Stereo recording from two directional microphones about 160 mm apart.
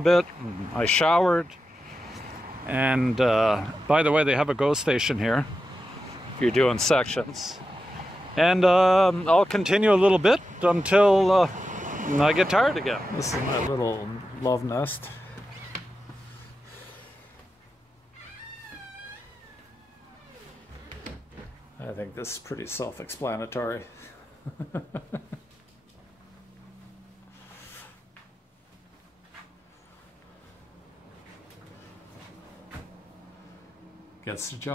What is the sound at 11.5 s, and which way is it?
Vehicle, 50° right (ahead or behind).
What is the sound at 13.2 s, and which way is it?
Speech, 20° left (ahead or behind).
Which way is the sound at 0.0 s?
Centre (ahead or behind).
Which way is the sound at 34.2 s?
20° left (ahead or behind).